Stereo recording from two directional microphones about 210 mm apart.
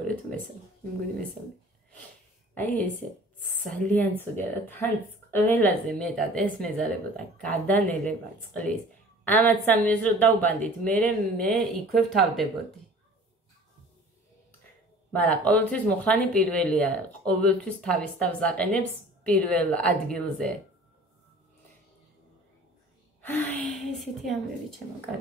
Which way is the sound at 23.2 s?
10° left (ahead or behind).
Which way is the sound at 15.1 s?
5° left (ahead or behind).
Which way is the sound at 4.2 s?
10° left (ahead or behind).